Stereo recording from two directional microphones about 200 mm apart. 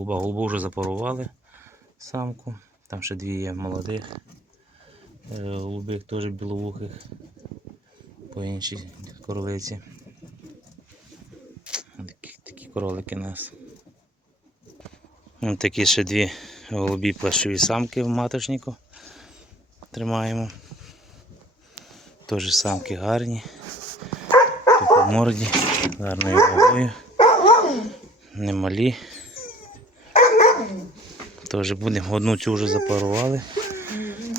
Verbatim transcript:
Голубу вже запарували самку. Там ще дві є молодих голубих, теж біловухих, по іншій королиці. Такі, такі кролики у нас. Ось такі ще дві голубі плащові самки в маточнику тримаємо. Теж самки гарні, по морді, гарною вагою, немалі. Теж будемо, одну цю вже запарували,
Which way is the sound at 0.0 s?
10° right (ahead or behind).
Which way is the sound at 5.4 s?
30° right (ahead or behind).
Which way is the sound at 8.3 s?
20° right (ahead or behind).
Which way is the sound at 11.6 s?
5° right (ahead or behind).